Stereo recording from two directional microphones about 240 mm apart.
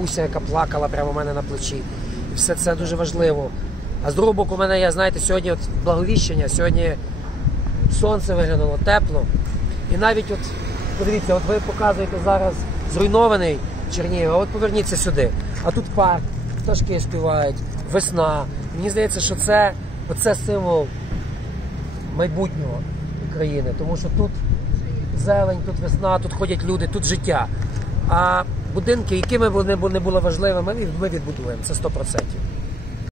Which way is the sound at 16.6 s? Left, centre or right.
Right.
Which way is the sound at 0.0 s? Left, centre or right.
Centre.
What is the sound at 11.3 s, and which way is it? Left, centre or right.
Speech, centre.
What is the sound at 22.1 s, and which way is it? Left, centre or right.
Speech, centre.